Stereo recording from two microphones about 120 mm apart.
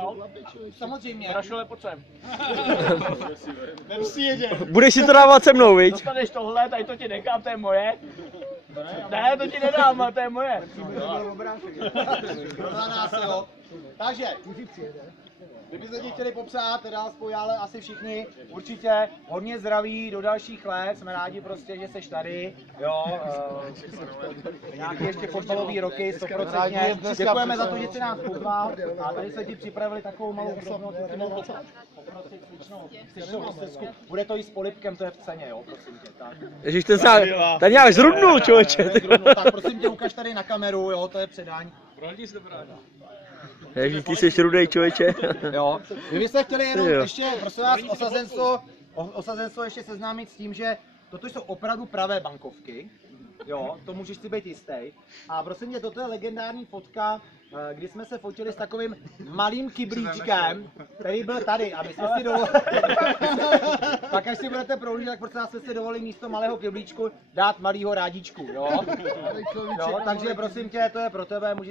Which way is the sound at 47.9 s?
50° left (ahead or behind).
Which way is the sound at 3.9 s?
90° left.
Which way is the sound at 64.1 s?
25° left (ahead or behind).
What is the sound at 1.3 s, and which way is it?
Speech, centre (ahead or behind).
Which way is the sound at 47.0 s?
60° left (ahead or behind).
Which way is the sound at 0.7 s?
45° left (ahead or behind).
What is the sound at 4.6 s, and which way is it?
Speech, 30° left (ahead or behind).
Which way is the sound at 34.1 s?
35° left (ahead or behind).